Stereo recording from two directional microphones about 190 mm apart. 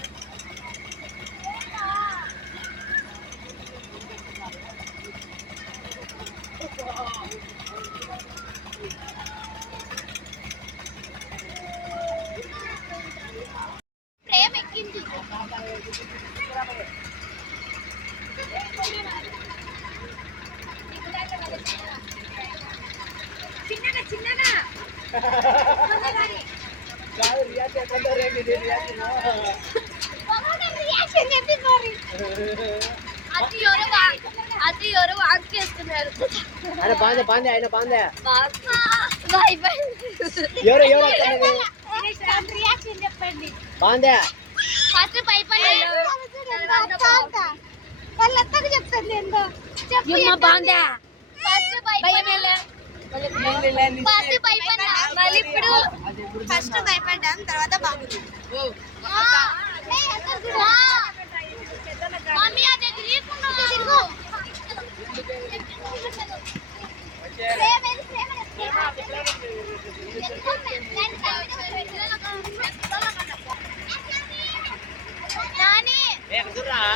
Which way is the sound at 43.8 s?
50° left (ahead or behind).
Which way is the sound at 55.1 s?
45° right (ahead or behind).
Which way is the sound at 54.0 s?
20° right (ahead or behind).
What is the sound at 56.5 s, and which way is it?
Speech, 5° left (ahead or behind).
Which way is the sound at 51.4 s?
15° right (ahead or behind).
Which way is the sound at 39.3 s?
30° right (ahead or behind).